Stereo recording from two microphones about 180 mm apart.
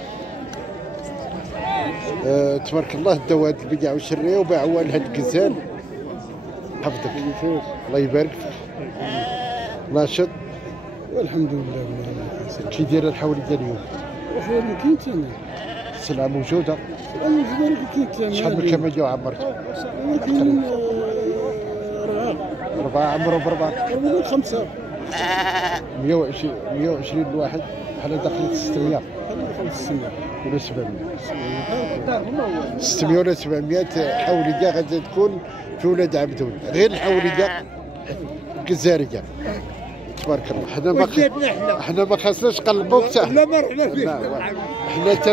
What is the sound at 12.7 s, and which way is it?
Speech, 5° right (ahead or behind).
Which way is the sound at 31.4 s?
45° right (ahead or behind).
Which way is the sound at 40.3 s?
5° left (ahead or behind).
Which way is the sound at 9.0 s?
10° right (ahead or behind).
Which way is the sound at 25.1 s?
Centre (ahead or behind).